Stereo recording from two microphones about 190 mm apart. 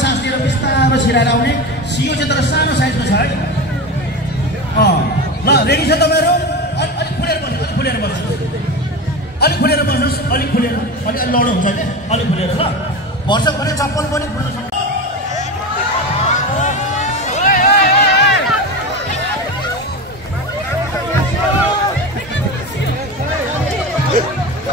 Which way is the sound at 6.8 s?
60° left (ahead or behind).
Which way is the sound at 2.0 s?
65° left (ahead or behind).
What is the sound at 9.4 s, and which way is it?
A man's voice, 55° left (ahead or behind).